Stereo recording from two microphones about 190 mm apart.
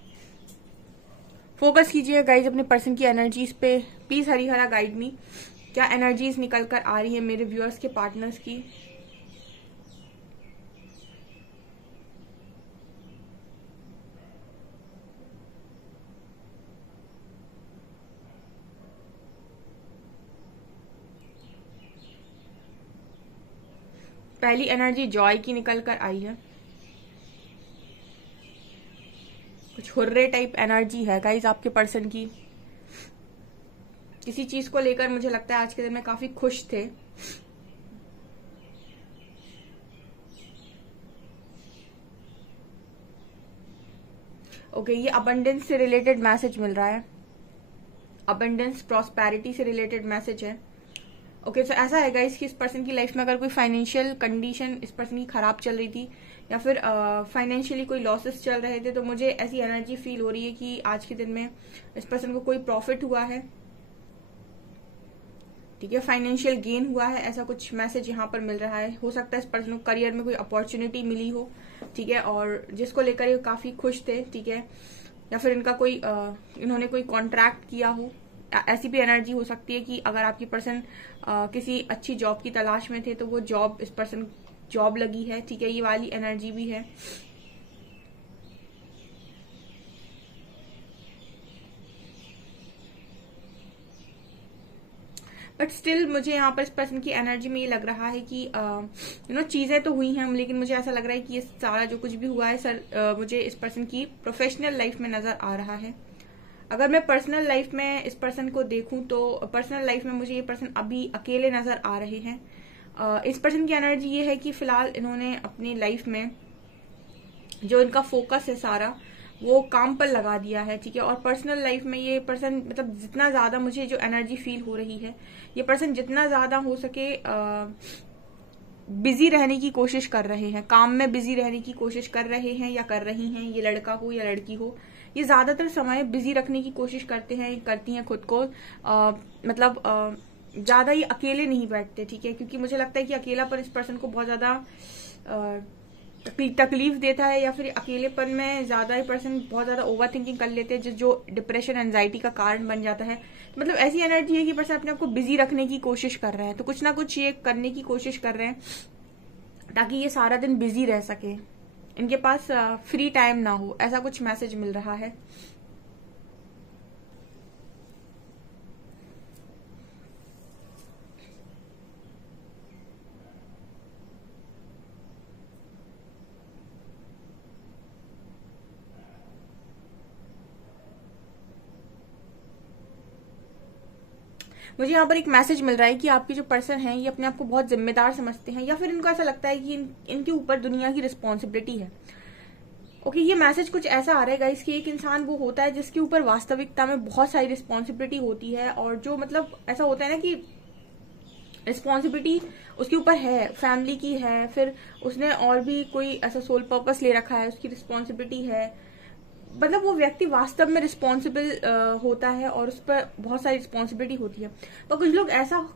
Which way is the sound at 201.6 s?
60° right (ahead or behind).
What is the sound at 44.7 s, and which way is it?
A woman's voice, 55° right (ahead or behind).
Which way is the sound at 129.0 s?
55° right (ahead or behind).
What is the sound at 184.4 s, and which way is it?
A woman's voice, 55° right (ahead or behind).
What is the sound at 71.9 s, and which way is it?
A woman's voice, 55° right (ahead or behind).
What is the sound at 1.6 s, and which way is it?
A woman's voice, 60° right (ahead or behind).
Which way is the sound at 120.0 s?
55° right (ahead or behind).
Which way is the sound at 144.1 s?
55° right (ahead or behind).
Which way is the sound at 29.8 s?
55° right (ahead or behind).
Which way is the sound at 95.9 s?
55° right (ahead or behind).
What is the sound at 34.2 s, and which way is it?
A woman's voice, 55° right (ahead or behind).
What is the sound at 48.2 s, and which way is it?
A woman's voice, 55° right (ahead or behind).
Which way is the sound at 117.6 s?
55° right (ahead or behind).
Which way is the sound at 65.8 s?
55° right (ahead or behind).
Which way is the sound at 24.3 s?
55° right (ahead or behind).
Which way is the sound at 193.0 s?
55° right (ahead or behind).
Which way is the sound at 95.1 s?
55° right (ahead or behind).